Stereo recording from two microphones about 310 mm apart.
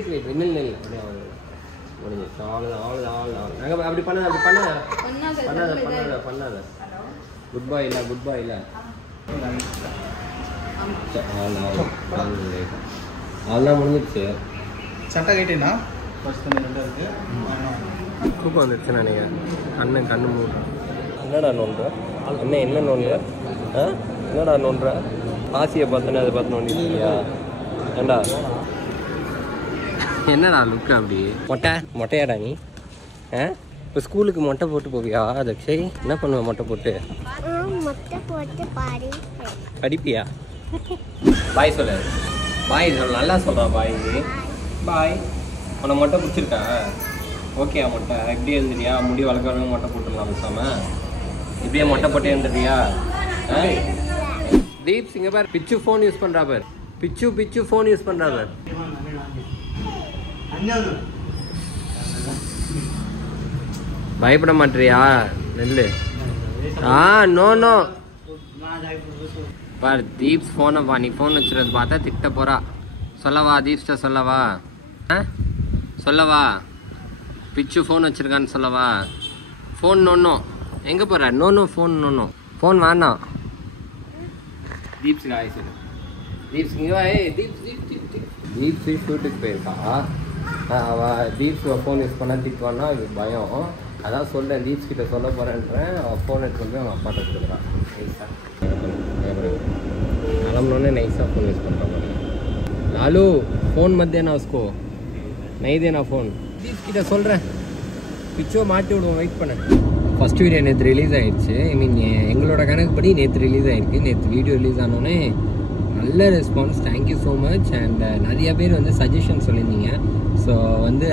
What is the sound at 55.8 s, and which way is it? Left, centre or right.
A man's voice, left.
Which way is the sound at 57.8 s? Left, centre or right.
Left.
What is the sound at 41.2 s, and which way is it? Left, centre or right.
Speech, centre.